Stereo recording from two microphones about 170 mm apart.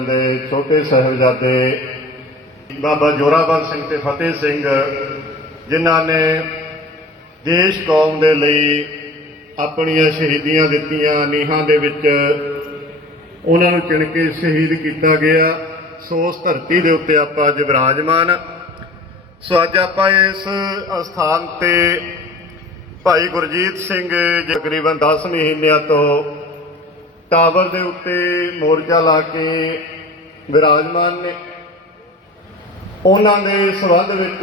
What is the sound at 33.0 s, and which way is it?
Mantra, 25° left (ahead or behind).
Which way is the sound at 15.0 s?
55° right (ahead or behind).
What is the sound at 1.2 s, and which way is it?
Mantra, 25° left (ahead or behind).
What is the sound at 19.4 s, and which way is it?
Mantra, 35° right (ahead or behind).